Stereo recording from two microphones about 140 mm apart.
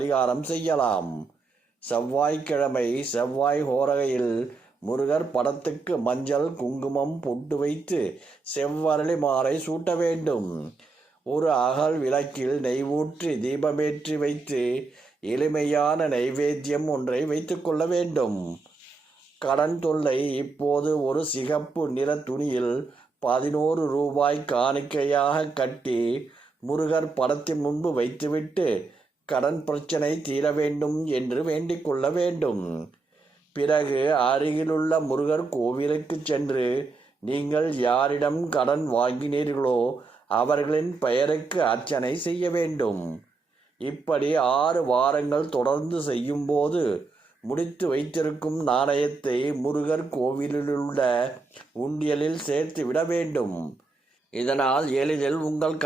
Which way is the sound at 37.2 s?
10° left (ahead or behind).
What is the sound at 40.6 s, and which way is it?
Mantra, 35° left (ahead or behind).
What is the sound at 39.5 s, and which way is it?
Speech, 10° left (ahead or behind).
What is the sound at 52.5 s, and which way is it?
A man's voice, 10° left (ahead or behind).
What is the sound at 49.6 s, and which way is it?
Speech, 15° left (ahead or behind).